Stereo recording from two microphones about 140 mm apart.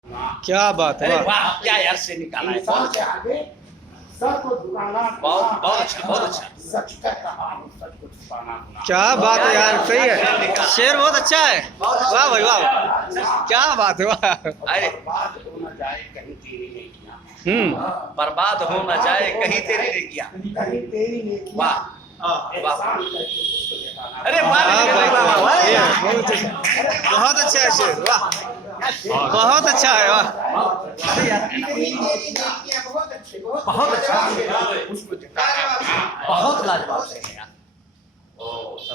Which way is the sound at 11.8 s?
10° right (ahead or behind).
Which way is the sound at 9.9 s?
5° right (ahead or behind).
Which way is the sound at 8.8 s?
Centre (ahead or behind).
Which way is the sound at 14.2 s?
10° left (ahead or behind).